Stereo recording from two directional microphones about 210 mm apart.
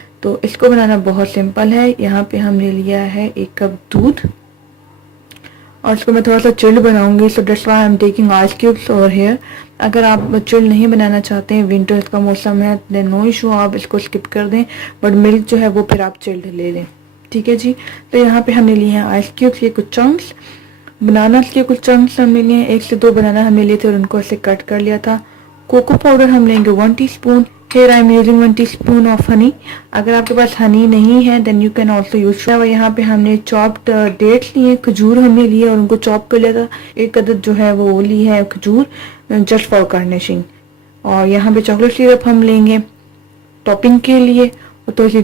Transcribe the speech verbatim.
तो इसको बनाना बहुत सिंपल है। यहाँ पे हमने लिया है एक कप दूध और इसको मैं थोड़ा सा चिल्ड बनाऊंगी, so that's why I am taking ice cubes over here. अगर आप चिल्ड नहीं बनाना चाहते हैं, विंटर्स का मौसम है, देन नो इशू, आप इसको स्किप कर दें, बट मिल्क जो है वो फिर आप चिल्ड ले लें, ठीक है जी। तो यहाँ पे हमने लिए हैं आइस क्यूब्स, ये कुछ चंक्स, बनाना के कुछ चंक्स हमने लिए, एक से दो बनाना हमने लिए थे और उनको ऐसे कट कर लिया था। कोको पाउडर हम लेंगे one tea spoon. Here I am using one teaspoon of honey. अगर आपके पास हनी नहीं है then you can also use. यहाँ पे हमने chopped dates लिए, खजूर हमने लिए और उनको चॉप कर लिया था। एक अदद जो है वो ली है खजूर just for garnishing। और यहाँ पे चॉकलेट सिरप हम लेंगे टॉपिंग के लिए और थोड़ी सी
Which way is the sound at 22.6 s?
40° right (ahead or behind).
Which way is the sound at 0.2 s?
45° right (ahead or behind).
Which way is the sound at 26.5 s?
45° right (ahead or behind).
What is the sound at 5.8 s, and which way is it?
Speech, 40° right (ahead or behind).